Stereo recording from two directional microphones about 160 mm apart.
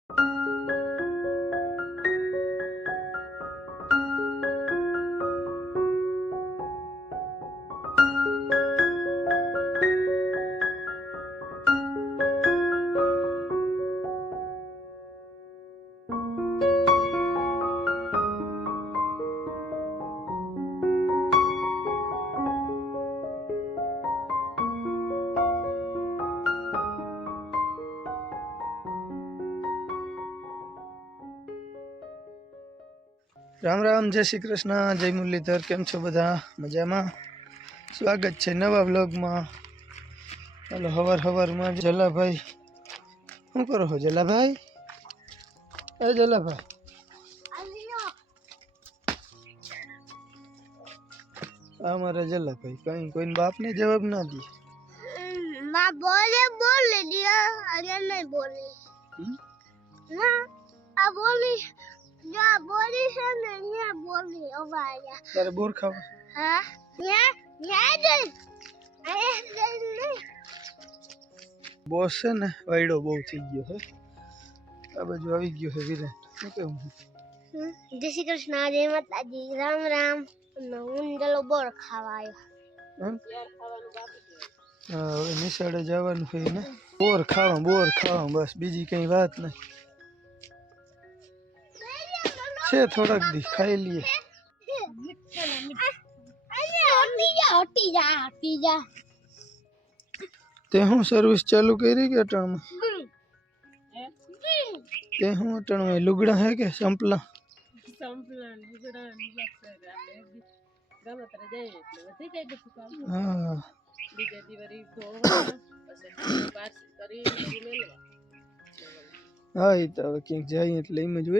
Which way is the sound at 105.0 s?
10° left (ahead or behind).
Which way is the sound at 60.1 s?
Centre (ahead or behind).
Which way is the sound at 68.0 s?
25° left (ahead or behind).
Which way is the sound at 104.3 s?
70° left (ahead or behind).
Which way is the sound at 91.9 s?
Centre (ahead or behind).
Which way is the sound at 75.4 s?
5° right (ahead or behind).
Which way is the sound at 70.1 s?
25° right (ahead or behind).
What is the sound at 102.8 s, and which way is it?
Music, 30° left (ahead or behind).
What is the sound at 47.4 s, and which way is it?
Music, 15° right (ahead or behind).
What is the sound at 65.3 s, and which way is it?
Speech, 10° right (ahead or behind).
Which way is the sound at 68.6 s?
5° right (ahead or behind).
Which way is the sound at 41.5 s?
5° right (ahead or behind).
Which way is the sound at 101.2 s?
10° left (ahead or behind).